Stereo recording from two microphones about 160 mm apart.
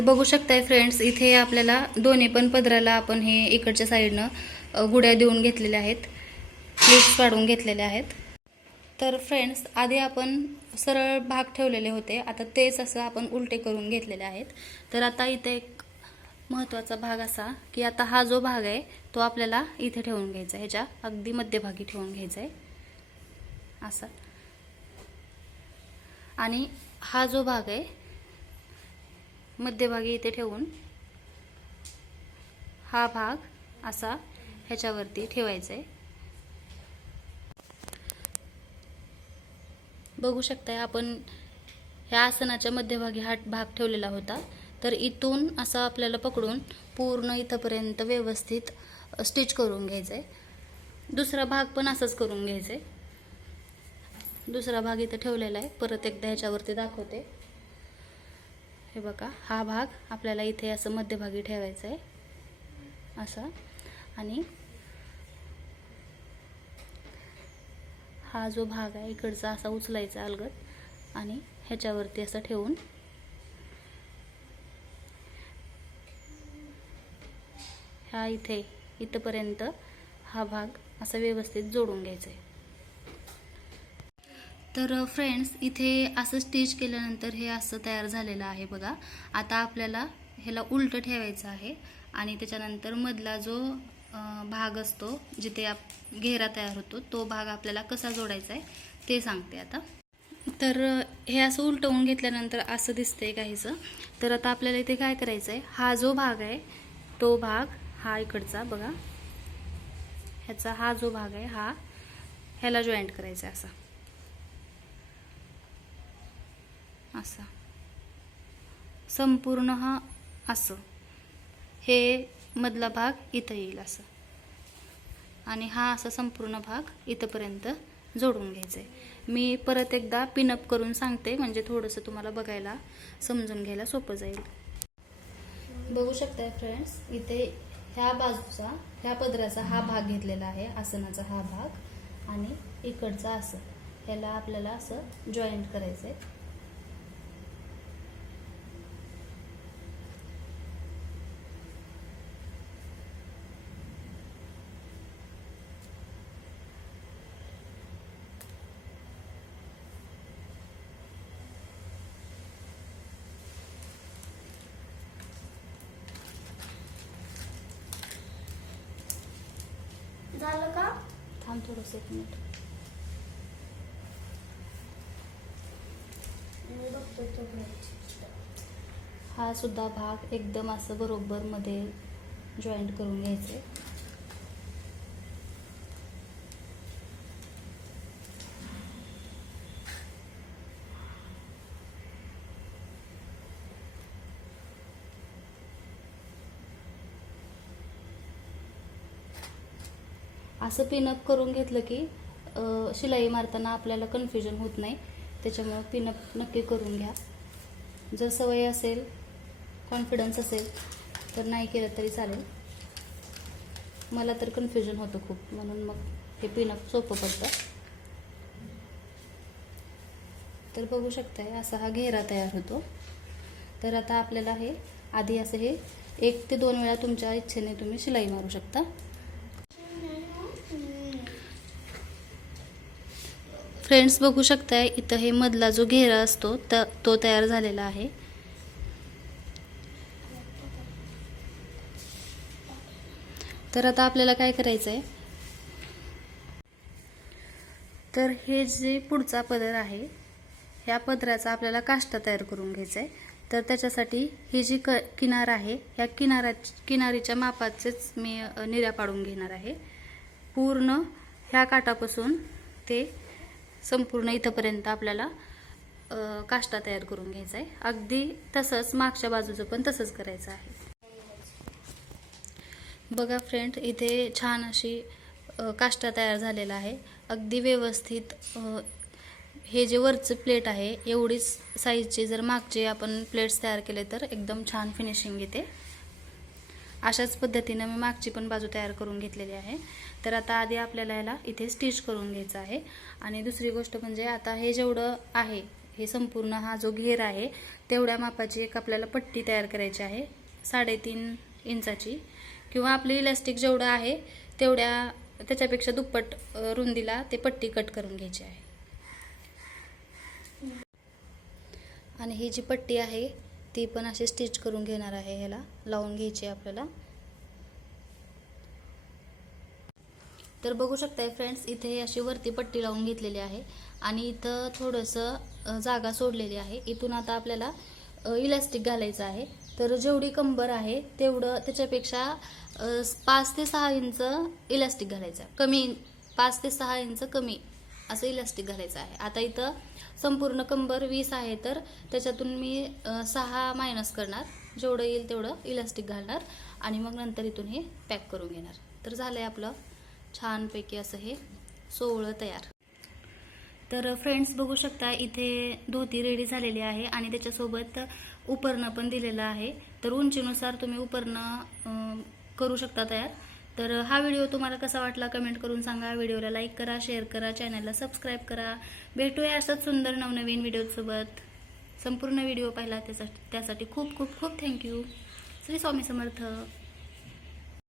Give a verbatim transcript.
बघू शकताय फ्रेंड्स, इथे आपल्याला दोन्ही पण पदराला आपण हे इकडच्या साईडनं गुड्या देऊन घेतलेल्या आहेत, क्लिप्स काढून घेतलेल्या आहेत. तर फ्रेंड्स, आधी आपण सरळ भाग ठेवलेले होते, आता तेच असं आपण उलटे करून घेतलेले आहेत. तर आता इथे एक महत्त्वाचा भाग असा की आता हा जो भाग आहे तो आपल्याला इथे ठेवून घ्यायचा आहे, ह्याच्या अगदी मध्यभागी ठेवून घ्यायचा आहे असा. आणि हा जो भाग आहे मध्यभागी इथे ठेवून हा भाग असा ह्याच्यावरती ठेवायचा आहे. बघू शकताय, आपण ह्या आसनाच्या मध्यभागी हा भाग ठेवलेला होता. तर इथून असं आपल्याला पकडून पूर्ण इथपर्यंत व्यवस्थित स्टिच करून घ्यायचं आहे. दुसरा भाग पण असंच करून घ्यायचं आहे. दुसरा भाग इथं ठेवलेला आहे, परत एकदा ह्याच्यावरती दाखवते. हे बघा, हा भाग आपल्याला इथे असं मध्यभागी ठेवायचा आहे असा. आणि हा जो भाग आहे इकडचा असा उचलायचा अलगद आणि ह्याच्यावरती असं ठेवून ह्या इथे इथपर्यंत हा भाग असा व्यवस्थित जोडून घ्यायचा आहे. तर फ्रेंड्स, इथे असं स्टिच केल्यानंतर हे असं तयार झालेलं आहे बघा. आता आपल्याला ह्याला उलटं ठेवायचं आहे आणि त्याच्यानंतर मधला जो भाग असतो जिथे आप घेरा तयार होतो तो भाग आपल्याला कसा जोडायचा आहे ते सांगते आता. तर हे असं उलटवून घेतल्यानंतर असं दिसतंय काहीसं. तर आता आपल्याला इथे काय करायचं आहे, हा जो भाग आहे तो भाग हा इकडचा बघा, ह्याचा हा जो भाग आहे हा ह्याला जॉईंट करायचा आहे असा असा संपूर्ण हा असं, हे मधला भाग इथं येईल असं आणि हा असा संपूर्ण भाग इथपर्यंत जोडून घ्यायचा आहे. मी परत एकदा पिनअप करून सांगते म्हणजे थोडंसं तुम्हाला बघायला समजून घ्यायला सोपं जाईल. बघू शकताय फ्रेंड्स, इथे ह्या बाजूचा ह्या पदराचा हा भाग घेतलेला आहे, आसनाचा हा भाग आणि इकडचा असं, ह्याला आपल्याला असं जॉईंट करायचं आहे. झालं का? थांब थोडंसं एक मिनिट. हा सुद्धा भाग एकदम असं बरोबर मध्ये जॉईंट करून घ्यायचे. असं पिनअप करून घेतलं की शिलाई मारताना आपल्याला कन्फ्युजन होत नाही, त्याच्यामुळे पिनअप नक्की करून घ्या. जर सवय असेल, कॉन्फिडन्स असेल तर नाही केलं तरी चालेल. मला तर कन्फ्युजन होतं खूप, म्हणून मग हे पिनअप सोपं पडतं. तर बघू शकताय असा हा घेरा तयार होतो. तर आता आपल्याला हे आधी असं हे एक ते दोन वेळा तुमच्या इच्छेने तुम्ही शिलाई मारू शकता. फ्रेंड्स बघू शकताय इथं हे मधला जो घेरा असतो तो तयार झालेला आहे. तर आता आपल्याला काय करायचं आहे, तर हे जे पुढचा पदर आहे ह्या पदराचा आपल्याला काष्टा तयार करून घ्यायचा आहे. तर त्याच्यासाठी ही जी क किनार आहे ह्या किनारा किनारीच्या मापाचेच मी निर्या पाडून घेणार आहे. पूर्ण ह्या काठापासून ते संपूर्ण इथपर्यंत आपल्याला काष्टा तयार करून घ्यायचा आहे. अगदी तसंच मागच्या बाजूचं पण तसंच करायचं आहे. बघा फ्रेंड, इथे छान अशी काष्टा तयार झालेला आहे. अगदी व्यवस्थित हे जे वरचं प्लेट आहे एवढीच साईजचे जर मागचे आपण प्लेट्स तयार केले तर एकदम छान फिनिशिंग येते. अशाच पद्धतीने मी मागची पण बाजू तयार करून घेतलेली आहे. तर आता आधी आपल्याला याला इथे स्टिच करून घ्यायचं आहे. आणि दुसरी गोष्ट म्हणजे आता हे जेवढं आहे हे संपूर्ण हा जो घेर आहे तेवढ्या मापाची एक आपल्याला पट्टी तयार करायची आहे, साडेतीन इंचाची, किंवा आपली इलास्टिक जेवढं आहे तेवढ्या त्याच्यापेक्षा दुप्पट रुंदीला ते पट्टी कट करून घ्यायची आहे. आणि ही जी पट्टी आहे ती पण अशी स्टिच करून घेणार आहे, ह्याला लावून घ्यायची आपल्याला. तर बघू शकताय फ्रेंड्स, इथे अशी वरती पट्टी लावून घेतलेली आहे आणि इथं थोडंसं जागा सोडलेली आहे. इथून आता आपल्याला इलास्टिक घालायचं आहे. तर जेवढी कंबर आहे तेवढं त्याच्यापेक्षा पाच ते सहा इंच इलास्टिक घालायचं, कमी पाच ते सहा इंच कमी असं इलास्टिक घालायचं आहे. आता इथं संपूर्ण कंबर वीस आहे तर त्याच्यातून मी सहा मायनस करणार, जेवढं येईल तेवढं इलास्टिक घालणार आणि मग नंतर इथून हे पॅक करून घेणार. तर झालंय आपलं छानपैकी असं हे सोवळं तयार. तर फ्रेंड्स बघू शकता इथे धोती रेडी झालेली आहे आणि त्याच्यासोबत उपरणं पण दिलेलं आहे. तर उंचीनुसार तुम्ही उपरणं करू शकता तयार. तर हा व्हिडिओ तुम्हाला कसा वाटला कमेंट करून सांगा. व्हिडिओला लाईक करा, शेअर करा, चॅनलला सबस्क्राईब करा. भेटूया असंच सुंदर नवनवीन व्हिडिओसोबत. संपूर्ण व्हिडिओ पाहिला त्यासाठी त्यासाठी खूप खूप खूप थँक्यू. श्री स्वामी समर्थ.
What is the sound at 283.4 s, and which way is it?
A woman's voice, centre (ahead or behind).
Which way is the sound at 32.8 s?
15° left (ahead or behind).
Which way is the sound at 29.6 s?
15° left (ahead or behind).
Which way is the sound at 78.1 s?
10° left (ahead or behind).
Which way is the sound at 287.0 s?
Centre (ahead or behind).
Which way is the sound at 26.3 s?
15° left (ahead or behind).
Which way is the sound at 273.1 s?
Centre (ahead or behind).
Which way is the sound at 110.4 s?
10° left (ahead or behind).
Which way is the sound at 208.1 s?
45° left (ahead or behind).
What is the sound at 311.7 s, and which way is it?
A woman's voice, 5° right (ahead or behind).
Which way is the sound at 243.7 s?
20° right (ahead or behind).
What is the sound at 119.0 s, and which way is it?
A woman's voice, 10° left (ahead or behind).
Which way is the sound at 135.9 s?
50° left (ahead or behind).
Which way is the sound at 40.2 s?
10° left (ahead or behind).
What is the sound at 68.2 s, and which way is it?
A woman's voice, 10° left (ahead or behind).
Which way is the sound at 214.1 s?
50° left (ahead or behind).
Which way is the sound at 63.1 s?
10° left (ahead or behind).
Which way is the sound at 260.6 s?
10° left (ahead or behind).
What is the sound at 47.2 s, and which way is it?
A woman's voice, 20° left (ahead or behind).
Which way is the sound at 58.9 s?
10° left (ahead or behind).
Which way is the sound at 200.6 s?
35° left (ahead or behind).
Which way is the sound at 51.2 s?
5° left (ahead or behind).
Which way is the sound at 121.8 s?
5° left (ahead or behind).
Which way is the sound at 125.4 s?
Centre (ahead or behind).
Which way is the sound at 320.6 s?
10° right (ahead or behind).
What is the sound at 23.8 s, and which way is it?
A woman's voice, 5° left (ahead or behind).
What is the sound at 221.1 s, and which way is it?
A woman's voice, 55° left (ahead or behind).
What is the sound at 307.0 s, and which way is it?
A woman's voice, centre (ahead or behind).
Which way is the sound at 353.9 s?
10° right (ahead or behind).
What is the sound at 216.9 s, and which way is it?
Speech, 40° left (ahead or behind).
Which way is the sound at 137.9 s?
50° left (ahead or behind).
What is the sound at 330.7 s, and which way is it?
A woman's voice, 10° right (ahead or behind).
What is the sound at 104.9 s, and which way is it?
A woman's voice, 20° left (ahead or behind).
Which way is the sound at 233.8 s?
Centre (ahead or behind).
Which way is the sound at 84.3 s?
Centre (ahead or behind).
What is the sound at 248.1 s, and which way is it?
A woman's voice, 15° left (ahead or behind).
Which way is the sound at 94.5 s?
5° right (ahead or behind).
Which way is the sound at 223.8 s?
55° left (ahead or behind).